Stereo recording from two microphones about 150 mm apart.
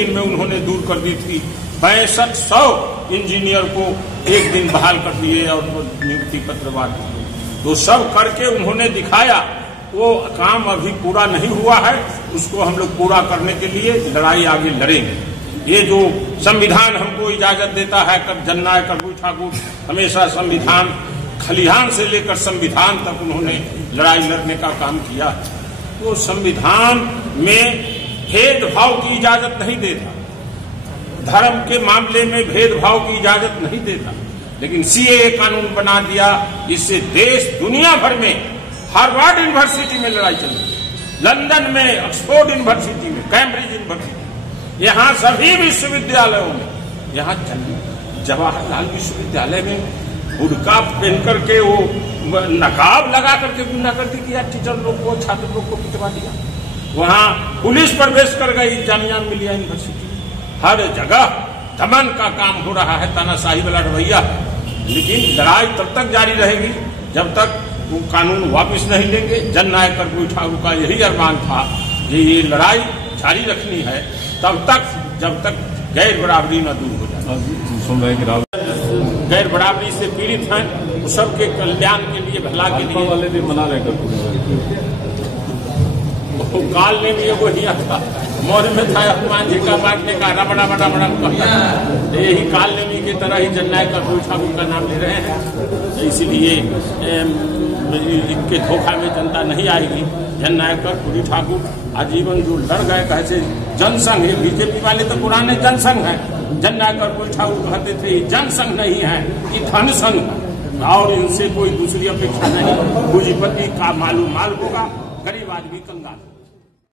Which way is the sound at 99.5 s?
15° left (ahead or behind).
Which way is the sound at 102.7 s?
20° left (ahead or behind).